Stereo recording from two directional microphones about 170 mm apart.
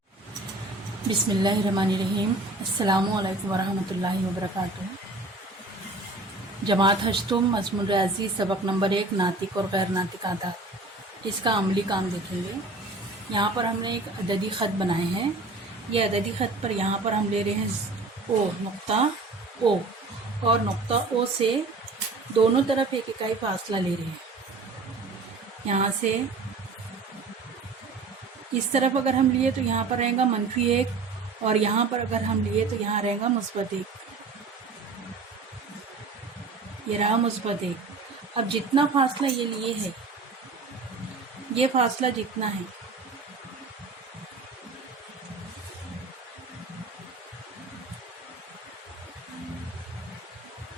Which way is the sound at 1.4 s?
25° right (ahead or behind).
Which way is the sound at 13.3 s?
25° right (ahead or behind).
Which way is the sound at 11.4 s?
25° right (ahead or behind).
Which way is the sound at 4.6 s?
20° right (ahead or behind).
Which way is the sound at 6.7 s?
25° right (ahead or behind).